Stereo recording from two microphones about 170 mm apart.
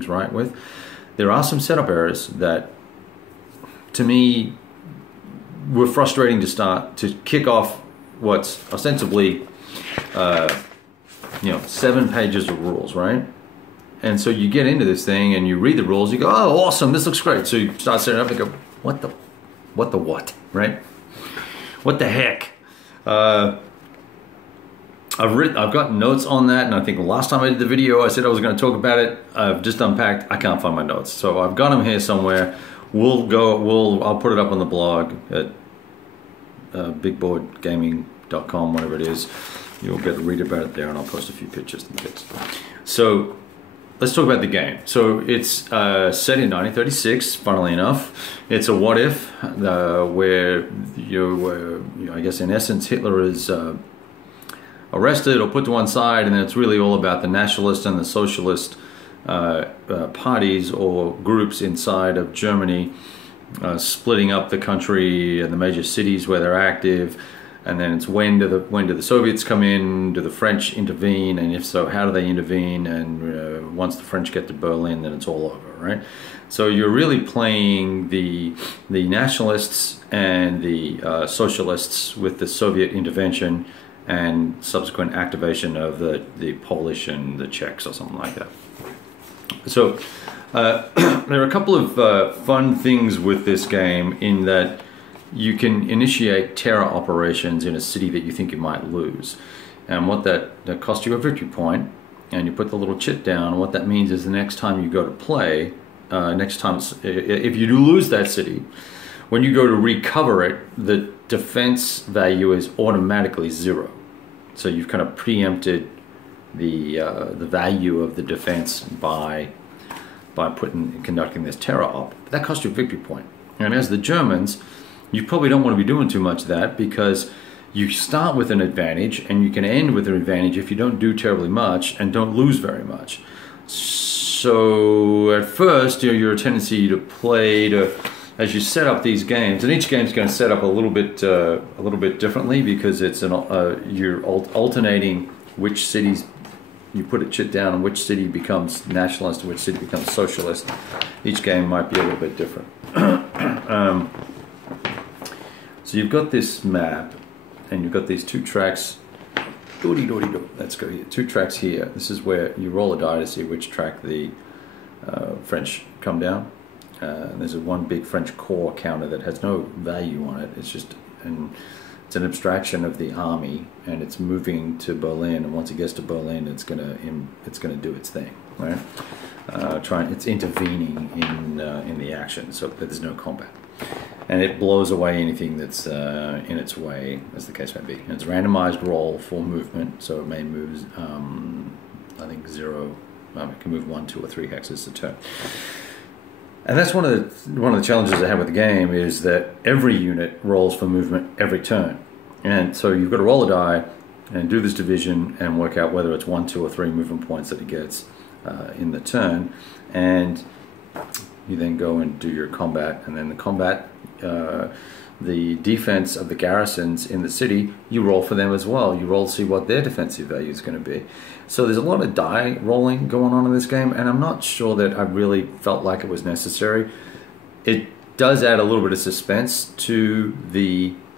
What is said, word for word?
right with. There are some setup errors that, to me, were frustrating to start, to kick off what's ostensibly, uh, you know, seven pages of rules, right? And so you get into this thing and you read the rules, you go, oh, awesome, this looks great. So you start setting up and go, what the, what the what, right? What the heck? Uh, I've written, I've got notes on that, and I think the last time I did the video, I said I was going to talk about it. I've just unpacked. I can't find my notes, so I've got them here somewhere. We'll go. We'll. I'll put it up on the blog at uh, big board gaming dot com, whatever it is. You'll get to read about it there, and I'll post a few pictures and bits. So let's talk about the game. So it's uh, set in nineteen thirty-six. Funnily enough, it's a what if, uh, where you, uh, you know, I guess in essence, Hitler is. Uh, arrested or put to one side, and it's really all about the nationalist and the socialist uh, uh, parties or groups inside of Germany uh, splitting up the country and the major cities where they're active. And then it's when do the when do the Soviets come in? Do the French intervene? And if so, how do they intervene? And uh, once the French get to Berlin, then it's all over, right? So you're really playing the the nationalists and the uh, socialists with the Soviet intervention and subsequent activation of the, the Polish and the Czechs or something like that. So uh, there are a couple of uh, fun things with this game in that you can initiate terror operations in a city that you think you might lose. And what that, that costs you a victory point, and you put the little chit down. What that means is the next time you go to play, uh, next time, if you do lose that city, when you go to recover it, the defense value is automatically zero. So you've kind of preempted the uh, the value of the defense by by putting conducting this terror op. But that costs you a victory point. And as the Germans, you probably don't want to be doing too much of that, because you start with an advantage and you can end with an advantage if you don't do terribly much and don't lose very much. So at first, you know, your tendency to play to as you set up these games, and each game's going to set up a little bit uh, a little bit differently, because it's an uh, you're alternating which cities you put a chit down and which city becomes nationalist and which city becomes socialist. Each game might be a little bit different. um, so you've got this map, and you've got these two tracks. Doody doody do. Let's go here. Two tracks here. This is where you roll a die to see which track the uh, French come down. Uh, and there's a one big French corps counter that has no value on it. It's just an, it's an abstraction of the army, and it's moving to Berlin. And once it gets to Berlin, it's gonna it's gonna do its thing, right? Uh, trying it's intervening in uh, in the action, so that there's no combat, and it blows away anything that's uh, in its way, as the case may be. And it's a randomized roll for movement, so it may move. Um, I think zero. Um, it can move one, two, or three hexes a turn. And that's one of the one of the challenges I have with the game, is that every unit rolls for movement every turn, and so you've got to roll a die and do this division and work out whether it's one, two, or three movement points that it gets uh, in the turn, and you then go and do your combat. And then the combat, uh, the defense of the garrisons in the city, you roll for them as well. You roll to see what their defensive value is going to be. So there's a lot of die rolling going on in this game, and I'm not sure that I really felt like it was necessary. It does add a little bit of suspense to the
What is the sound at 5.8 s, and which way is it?
Speech, centre (ahead or behind).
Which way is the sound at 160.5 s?
20° left (ahead or behind).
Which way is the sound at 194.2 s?
15° left (ahead or behind).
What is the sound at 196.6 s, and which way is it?
Speech, 15° left (ahead or behind).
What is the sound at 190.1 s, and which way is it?
Speech, 15° left (ahead or behind).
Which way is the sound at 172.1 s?
20° left (ahead or behind).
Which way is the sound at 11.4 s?
Centre (ahead or behind).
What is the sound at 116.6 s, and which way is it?
Speech, 5° left (ahead or behind).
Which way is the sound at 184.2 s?
15° left (ahead or behind).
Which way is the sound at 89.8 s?
Centre (ahead or behind).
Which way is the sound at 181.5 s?
10° left (ahead or behind).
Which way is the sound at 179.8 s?
15° left (ahead or behind).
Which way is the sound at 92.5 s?
Centre (ahead or behind).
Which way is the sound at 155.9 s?
10° left (ahead or behind).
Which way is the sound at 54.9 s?
5° left (ahead or behind).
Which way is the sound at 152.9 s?
5° left (ahead or behind).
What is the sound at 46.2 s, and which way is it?
Speech, 5° left (ahead or behind).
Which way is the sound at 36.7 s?
Centre (ahead or behind).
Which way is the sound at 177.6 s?
20° left (ahead or behind).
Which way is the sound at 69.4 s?
Centre (ahead or behind).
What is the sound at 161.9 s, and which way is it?
Speech, 20° left (ahead or behind).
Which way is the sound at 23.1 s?
Centre (ahead or behind).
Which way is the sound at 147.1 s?
15° left (ahead or behind).